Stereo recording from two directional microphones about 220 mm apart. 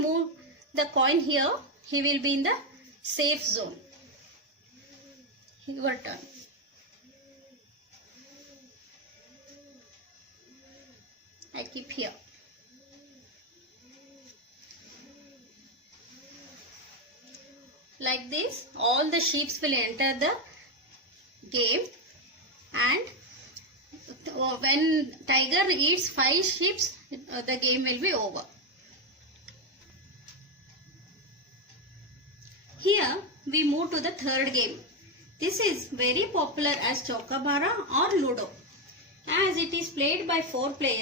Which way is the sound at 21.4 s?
70° right (ahead or behind).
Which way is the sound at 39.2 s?
55° right (ahead or behind).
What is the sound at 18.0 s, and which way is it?
A woman's voice, 60° right (ahead or behind).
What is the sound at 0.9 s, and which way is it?
A woman's voice, 60° right (ahead or behind).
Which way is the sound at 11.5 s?
65° right (ahead or behind).